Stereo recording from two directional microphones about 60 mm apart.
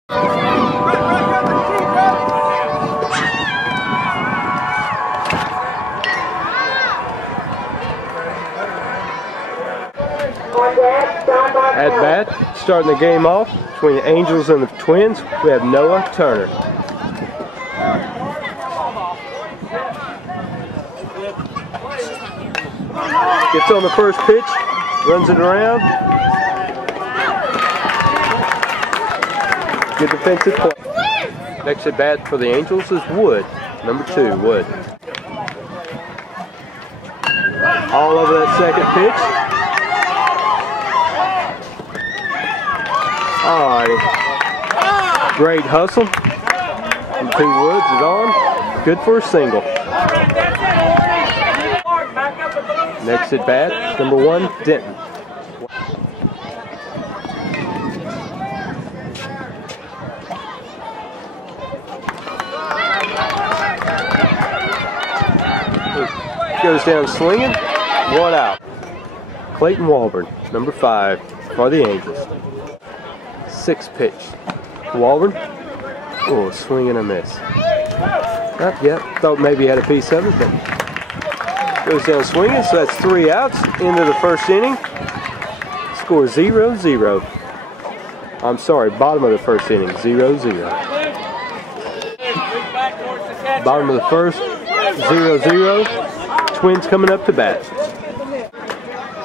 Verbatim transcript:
At bat, starting the game off between the Angels and the Twins, we have Noah Turner. Gets on the first pitch, runs it around. Good defensive play. Next at bat for the Angels is Wood, number two, Wood. All over that second pitch. Alrighty. Great hustle. And two Woods is on. Good for a single. Next at bat, number one, Denton. Goes down slinging. One out. Clayton Walburn, number five, for the Angels. Sixth pitch. Walburn. Oh, swing and a miss. Oh, yeah, thought maybe he had a piece of it, but goes down swinging, so that's three outs into the first inning. Score zero zero. I'm sorry, bottom of the first inning, zero zero. Bottom of the first, zero zero. Twins coming up to bat.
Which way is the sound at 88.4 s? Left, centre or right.
Left.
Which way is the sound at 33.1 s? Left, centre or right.
Left.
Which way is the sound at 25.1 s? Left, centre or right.
Centre.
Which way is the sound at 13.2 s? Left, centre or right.
Centre.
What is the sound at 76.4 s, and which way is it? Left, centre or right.
Speech, left.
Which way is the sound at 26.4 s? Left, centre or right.
Centre.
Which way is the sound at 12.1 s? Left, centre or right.
Centre.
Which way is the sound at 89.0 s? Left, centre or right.
Left.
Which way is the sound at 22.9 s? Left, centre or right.
Centre.